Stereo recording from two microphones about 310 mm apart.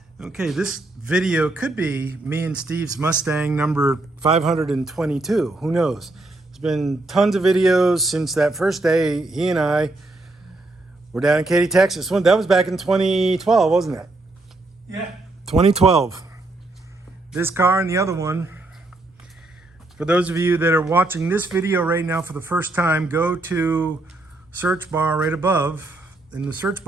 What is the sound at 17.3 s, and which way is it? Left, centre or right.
A man's voice, centre.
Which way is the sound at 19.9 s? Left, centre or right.
Centre.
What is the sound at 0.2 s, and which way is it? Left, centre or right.
Speech, centre.